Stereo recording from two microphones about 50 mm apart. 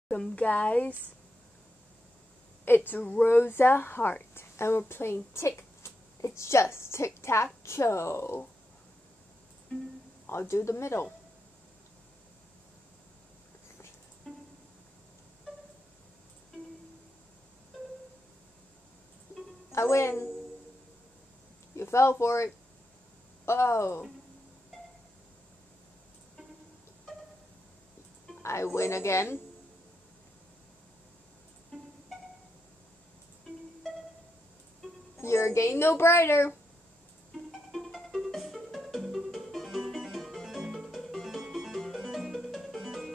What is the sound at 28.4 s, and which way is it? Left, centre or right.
A woman's voice, left.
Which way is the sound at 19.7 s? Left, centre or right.
Left.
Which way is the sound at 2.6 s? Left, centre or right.
Left.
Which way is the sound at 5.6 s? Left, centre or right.
Left.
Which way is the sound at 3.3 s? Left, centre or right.
Left.